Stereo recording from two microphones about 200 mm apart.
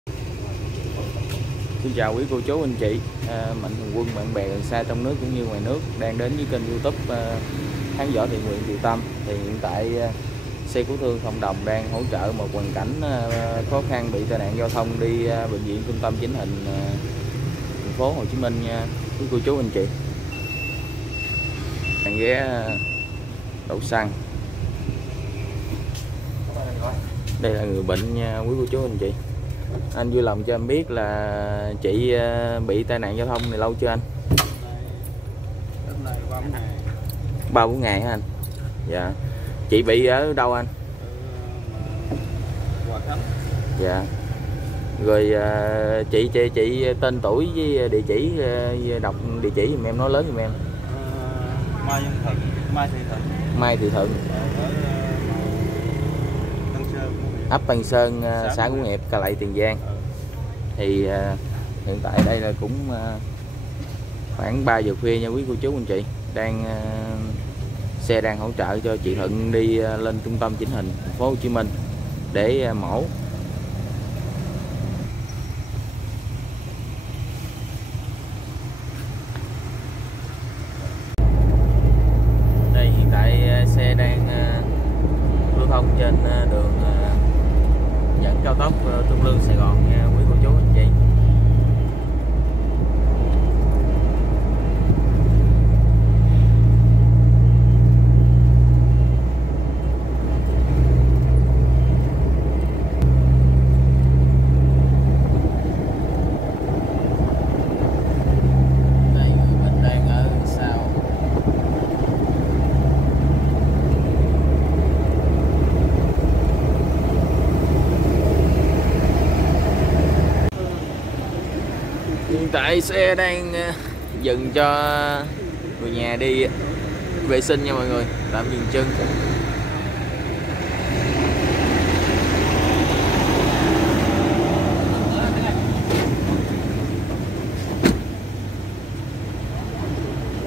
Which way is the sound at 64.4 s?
5° left (ahead or behind).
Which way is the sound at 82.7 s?
10° left (ahead or behind).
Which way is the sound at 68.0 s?
5° left (ahead or behind).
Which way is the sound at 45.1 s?
5° left (ahead or behind).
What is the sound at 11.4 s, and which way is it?
Speech, centre (ahead or behind).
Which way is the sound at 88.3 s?
10° left (ahead or behind).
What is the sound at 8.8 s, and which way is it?
Speech, centre (ahead or behind).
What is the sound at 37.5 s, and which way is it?
Speech, 15° left (ahead or behind).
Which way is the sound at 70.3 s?
5° left (ahead or behind).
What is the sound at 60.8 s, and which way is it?
Speech, 5° left (ahead or behind).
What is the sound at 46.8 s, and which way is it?
Speech, 5° left (ahead or behind).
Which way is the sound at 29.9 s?
20° left (ahead or behind).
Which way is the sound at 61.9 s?
15° left (ahead or behind).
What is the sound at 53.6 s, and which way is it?
Speech, 20° left (ahead or behind).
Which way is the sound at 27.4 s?
5° left (ahead or behind).